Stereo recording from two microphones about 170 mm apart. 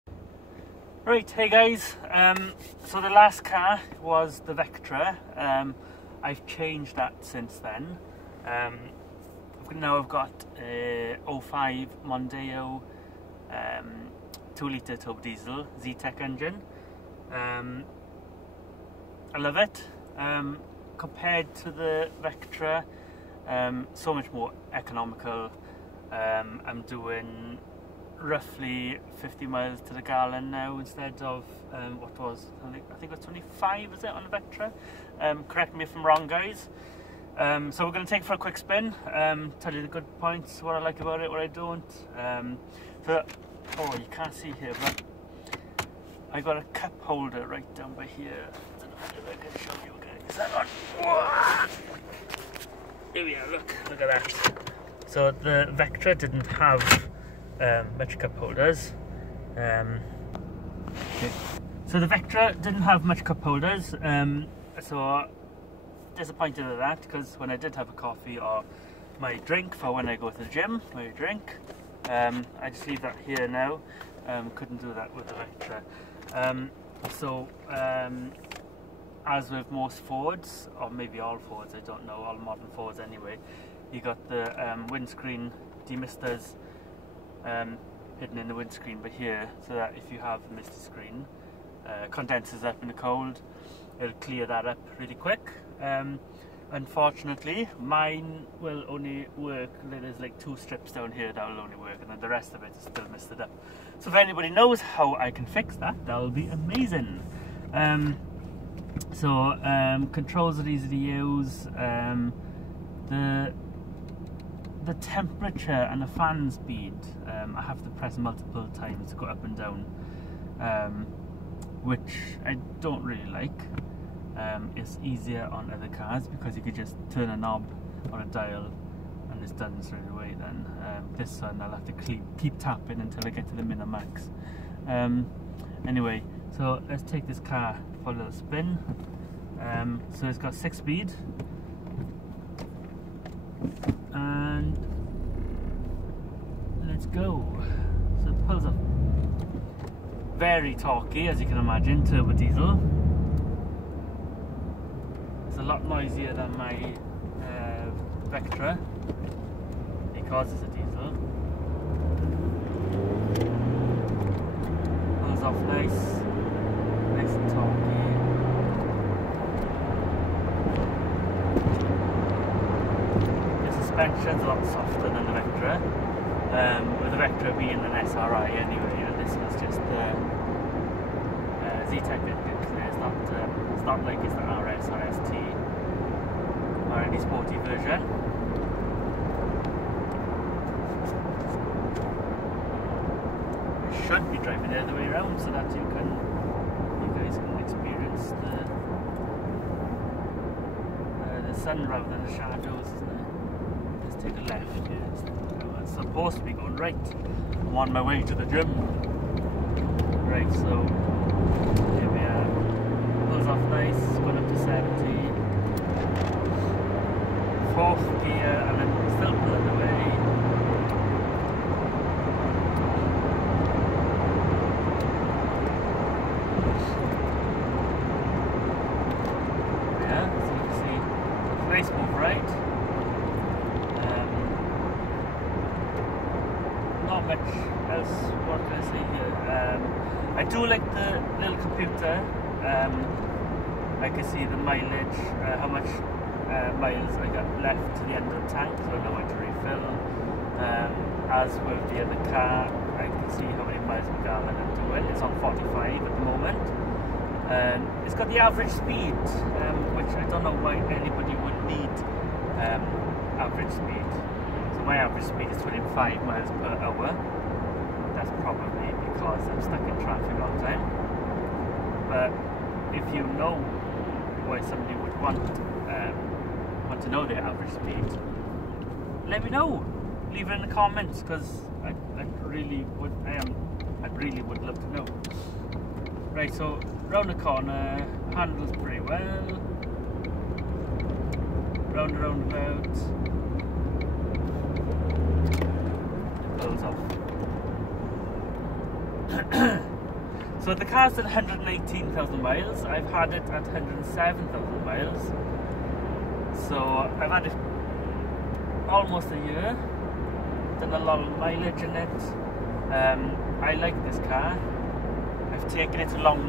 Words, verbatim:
Right, hey guys, um, so the last car was the Vectra. um, I've changed that since then. Um, now I've got a oh five Mondeo um, two litre turbo diesel Zetec engine. Um, I love it. Um, compared to the Vectra, um, so much more economical. Um, I'm doing roughly fifty miles to the gallon now instead of um, what was I think, I think it was twenty-five, is it, on the Vectra? Um, correct me if I'm wrong, guys. Um, so we're going to take it for a quick spin, um, tell you the good points, what I like about it, what I don't. Um, so, oh, you can't see here, but I got a cup holder right down by here. I don't know if I can show you guys. Is that on? Whoa! Here we are, look, look at that. So the Vectra didn't have um, much cup holders. Um, okay. So the Vectra didn't have much cup holders, um, so disappointed with that, because when I did have a coffee or my drink for when I go to the gym, my drink, um, I just leave that here now. Um, couldn't do that with the Vectra. Um, so um, as with most Fords, or maybe all Fords, I don't know, all modern Fords anyway, you got the um, windscreen demisters um, hidden in the windscreen, but here, so that if you have a misty screen, uh, condenses up in the cold, it'll clear that up really quick. Um, unfortunately, mine will only work, there's like two strips down here that will only work, and then the rest of it is still misted up. So if anybody knows how I can fix that, that'll be amazing. Um, so um, controls are easy to use. Um, the the temperature and the fan speed, um, I have to press multiple times to go up and down, um, which I don't really like. Um, it's easier on other cars because you could just turn a knob or a dial and it's done straight away then. Um, this one I'll have to keep, keep tapping until I get to the Minimax. Um, anyway, so let's take this car for a little spin. Um, so it's got six speed, and let's go. So it pulls up very torquey, as you can imagine, turbo diesel. It's a lot noisier than my uh, Vectra. because it's a diesel. Alles auf nice, nice and talky. The suspension's a lot softer than the Vectra, um, with the Vectra being an S R I anyway, and this was just the uh, Z-Type engine. It's not, uh, it's not like it's the R S or S T or any sporty version. I should be driving the other way around so that you can, you guys can experience the uh, the sun rather than the shadows, isn't it? Let's take a left here. I'm supposed to be going right. I'm on my way to the gym. Right, so here we are. Pulls off nice, going up to seventy. Fourth gear, and then still pulling away. Yeah, so you can see it's nice move right. Um, not much else. What can I say here? Um, I do like the little computer. Um, I can see the mileage, uh, how much uh, miles I got left to the end of the tank, so I know when to refill. Um, as with the other car, I can see how many miles per gallon I'm doing. It's on forty-five at the moment. Um, it's got the average speed, um, which I don't know why anybody would need um, average speed. So my average speed is twenty-five miles per hour. That's probably because I'm stuck in traffic all the time. But if you know why somebody would want um, want to know their average speed, let me know. Leave it in the comments, because I, I really would. I am. I really would love to know. Right, so round the corner, handles pretty well. Round and roundabout. Pulls off. So the car's at one hundred eighteen thousand miles. I've had it at one hundred seven thousand miles. So I've had it almost a year. Done a lot of mileage in it. Um, I like this car. I've taken it a long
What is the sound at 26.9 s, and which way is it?
Speech, 15° left (ahead or behind).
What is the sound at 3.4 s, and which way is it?
Speech, 15° left (ahead or behind).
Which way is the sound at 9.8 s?
15° left (ahead or behind).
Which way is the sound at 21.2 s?
15° left (ahead or behind).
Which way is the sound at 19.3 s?
15° left (ahead or behind).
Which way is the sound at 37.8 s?
15° left (ahead or behind).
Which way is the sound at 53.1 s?
40° left (ahead or behind).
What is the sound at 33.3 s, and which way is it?
Speech, 10° left (ahead or behind).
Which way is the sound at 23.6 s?
15° left (ahead or behind).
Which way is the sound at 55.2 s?
45° left (ahead or behind).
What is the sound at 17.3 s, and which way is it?
Speech, 20° left (ahead or behind).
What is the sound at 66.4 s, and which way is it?
Speech, 15° left (ahead or behind).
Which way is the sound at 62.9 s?
20° left (ahead or behind).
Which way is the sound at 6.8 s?
15° left (ahead or behind).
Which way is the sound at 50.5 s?
15° left (ahead or behind).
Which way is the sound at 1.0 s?
15° left (ahead or behind).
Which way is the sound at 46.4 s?
20° left (ahead or behind).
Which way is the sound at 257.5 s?
20° left (ahead or behind).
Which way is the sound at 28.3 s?
20° left (ahead or behind).